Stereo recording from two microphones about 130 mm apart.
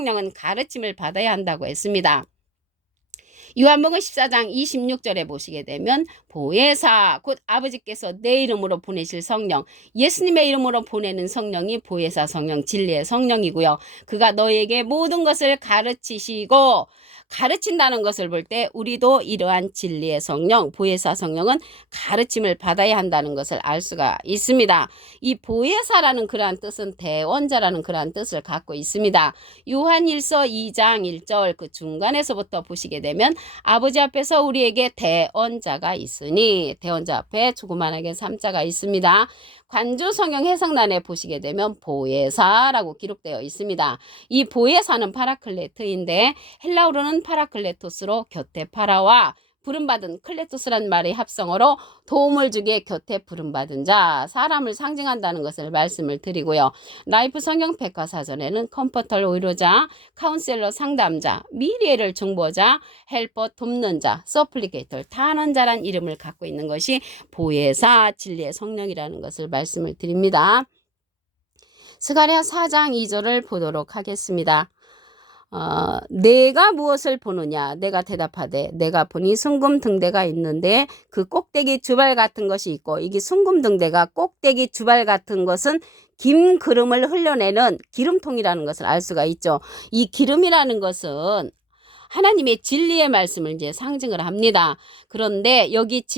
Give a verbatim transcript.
대통령은 가르침을 받아야 한다고 했습니다. 요한복음 십사 장 이십육 절에 보시게 되면 보혜사 곧 아버지께서 내 이름으로 보내실 성령, 예수님의 이름으로 보내는 성령이 보혜사 성령, 진리의 성령이고요. 그가 너에게 모든 것을 가르치시고, 가르친다는 것을 볼 때 우리도 이러한 진리의 성령, 보혜사 성령은 가르침을 받아야 한다는 것을 알 수가 있습니다. 이 보혜사라는 그러한 뜻은 대원자라는 그러한 뜻을 갖고 있습니다. 요한일서 이 장 일 절 그 중간에서부터 보시게 되면 아버지 앞에서 우리에게 대언자가 있으니, 대언자 앞에 조그만하게 삼자가 있습니다. 관조성경 해석란에 보시게 되면 보혜사라고 기록되어 있습니다. 이 보혜사는 파라클레트인데 헬라어로는 파라클레토스로 곁에 파라와 부름받은 클레토스란 말의 합성어로 도움을 주게 곁에 부름받은 자, 사람을 상징한다는 것을 말씀을 드리고요. 라이프 성경 백과사전에는 컴포터를 위로자, 카운셀러 상담자, 미래를 중보자, 헬퍼 돕는 자, 서플리케이터 탄원자란 이름을 갖고 있는 것이 보혜사, 진리의 성령이라는 것을 말씀을 드립니다. 스가랴 사 장 이 절을 보도록 하겠습니다. 어, 내가 무엇을 보느냐? 내가 대답하되 내가 보니 숭금 등대가 있는데 그 꼭대기 주발 같은 것이 있고, 이게 숭금 등대가 꼭대기 주발 같은 것은 김 기름을 흘려내는 기름통이라는 것을 알 수가 있죠. 이 기름이라는 것은 하나님의 진리의 말씀을 이제 상징을 합니다. 그런데 여기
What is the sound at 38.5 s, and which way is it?
A woman's voice, 40° right (ahead or behind).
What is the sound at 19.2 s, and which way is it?
Speech, 50° right (ahead or behind).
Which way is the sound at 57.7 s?
35° right (ahead or behind).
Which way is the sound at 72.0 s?
30° right (ahead or behind).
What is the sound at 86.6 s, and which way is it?
A woman's voice, 25° right (ahead or behind).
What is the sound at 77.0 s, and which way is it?
A woman's voice, 30° right (ahead or behind).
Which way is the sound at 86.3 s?
10° right (ahead or behind).